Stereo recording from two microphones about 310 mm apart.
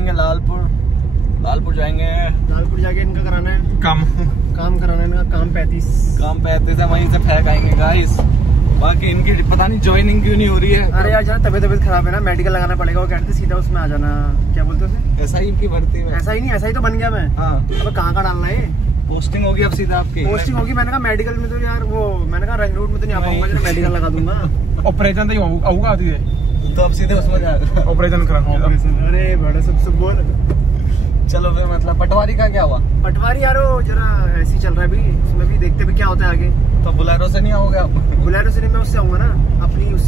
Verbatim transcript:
लालपुर लालपुर जाएंगे, लालपुर जाके इनका कराना है काम काम कराना है इनका काम पैंतीस काम पैंतीस है, वहीं से फेंक आएंगे गाइस। बाकी इनकी पता नहीं ज्वाइनिंग क्यों नहीं हो रही है। अरे यार जरा तबियत तबियत खराब है ना, मेडिकल लगाना पड़ेगा। वो कहते सीधा उसमें आ जाना, क्या बोलते हैं ऐसा ही की भर्ती में। ऐसा ही नहीं, ऐसा ही तो बन गया मैं। हाँ अब कहाँ का डालना है, पोस्टिंग होगी अब सीधा आपकी पोस्टिंग होगी। मैंने कहा मेडिकल में तो यार वो मैंने कहा रंग रूट में तो नहीं आ पाऊंगा, जरा मेडिकल लगा दूंगा। ऑपरेशन तो आऊंगा आती है तो अब सीधे उसमें जाएगा ऑपरेशन कराना। अरे बड़ा सब सब बोल चलो फिर। मतलब पटवारी का क्या हुआ? पटवारी यार वो जरा ऐसी चल रहा है अभी, उसमें भी देखते भी क्या होता है आगे। तो बुलेरो से नहीं आओगे आप? बुलेरो से नहीं, मैं उससे आऊंगा ना अपनी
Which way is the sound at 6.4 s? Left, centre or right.
Centre.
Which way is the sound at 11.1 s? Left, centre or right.
Centre.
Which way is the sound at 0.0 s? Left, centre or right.
Centre.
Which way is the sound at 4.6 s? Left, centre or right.
Centre.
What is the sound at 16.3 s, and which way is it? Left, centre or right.
Speech, centre.